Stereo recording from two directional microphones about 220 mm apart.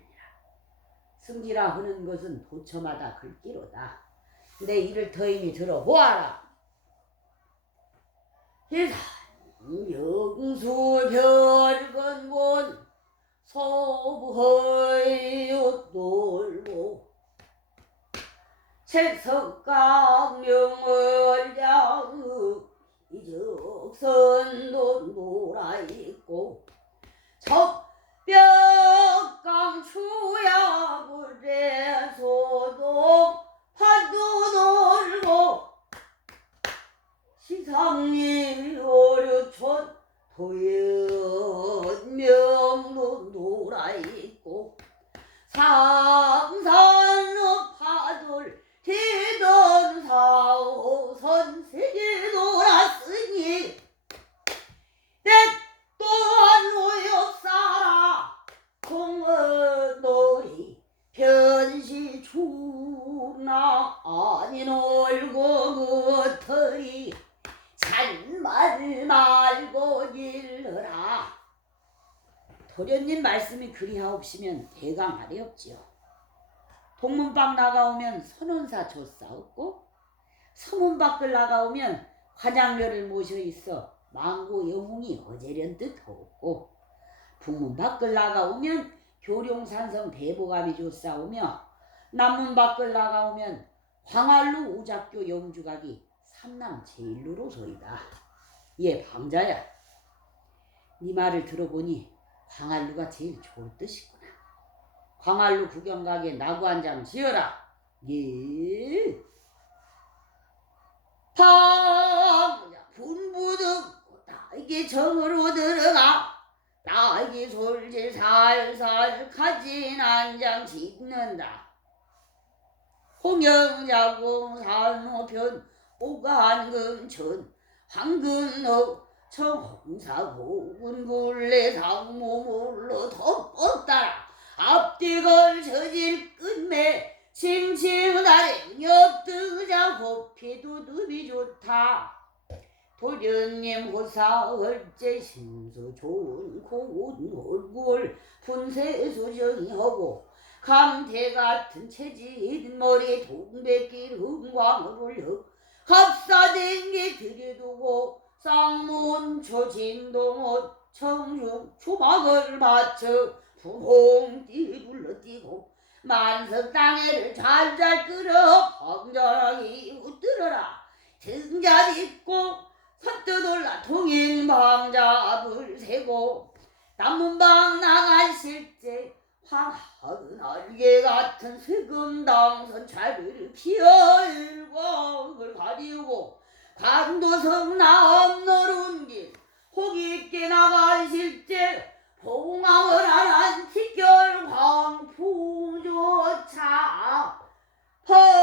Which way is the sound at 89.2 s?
45° right (ahead or behind).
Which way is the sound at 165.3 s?
45° right (ahead or behind).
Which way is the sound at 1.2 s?
40° right (ahead or behind).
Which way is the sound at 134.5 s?
40° right (ahead or behind).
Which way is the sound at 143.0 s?
40° right (ahead or behind).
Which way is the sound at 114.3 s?
40° right (ahead or behind).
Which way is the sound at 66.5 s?
35° right (ahead or behind).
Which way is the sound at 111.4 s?
40° right (ahead or behind).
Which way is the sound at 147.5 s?
40° right (ahead or behind).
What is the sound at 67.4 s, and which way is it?
Clapping, 50° right (ahead or behind).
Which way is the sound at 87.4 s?
40° right (ahead or behind).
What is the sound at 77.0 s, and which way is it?
A woman's voice, 40° right (ahead or behind).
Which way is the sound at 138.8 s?
40° right (ahead or behind).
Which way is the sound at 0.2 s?
45° right (ahead or behind).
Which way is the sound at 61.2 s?
40° right (ahead or behind).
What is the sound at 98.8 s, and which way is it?
Speech, 45° right (ahead or behind).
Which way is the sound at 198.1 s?
40° right (ahead or behind).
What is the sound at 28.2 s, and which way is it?
Female singing, 40° right (ahead or behind).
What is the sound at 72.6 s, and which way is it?
Speech, 40° right (ahead or behind).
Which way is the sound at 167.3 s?
45° right (ahead or behind).